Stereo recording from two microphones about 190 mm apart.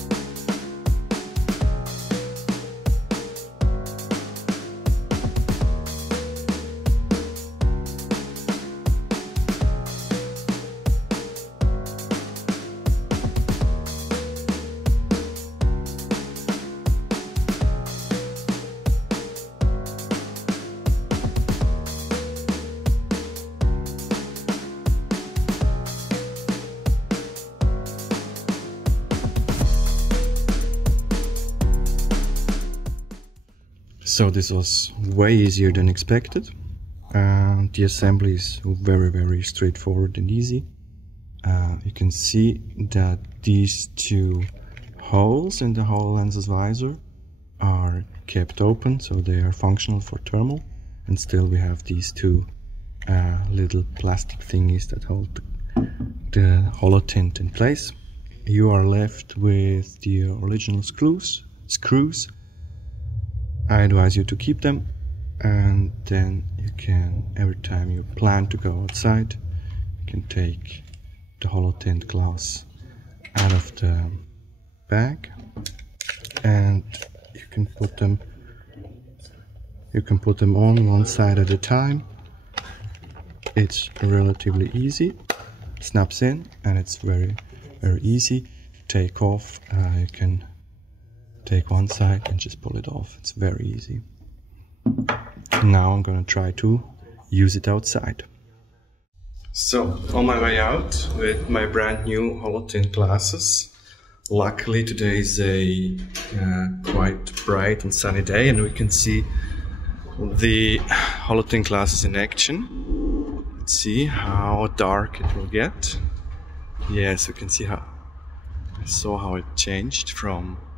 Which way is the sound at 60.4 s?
50° right (ahead or behind).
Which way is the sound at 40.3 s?
50° right (ahead or behind).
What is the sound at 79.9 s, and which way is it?
Speech, 55° right (ahead or behind).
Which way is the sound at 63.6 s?
55° right (ahead or behind).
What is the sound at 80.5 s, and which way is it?
Speech, 50° right (ahead or behind).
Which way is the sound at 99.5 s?
5° right (ahead or behind).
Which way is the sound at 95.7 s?
45° right (ahead or behind).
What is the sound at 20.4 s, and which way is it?
Music, centre (ahead or behind).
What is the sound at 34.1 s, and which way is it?
Speech, 50° right (ahead or behind).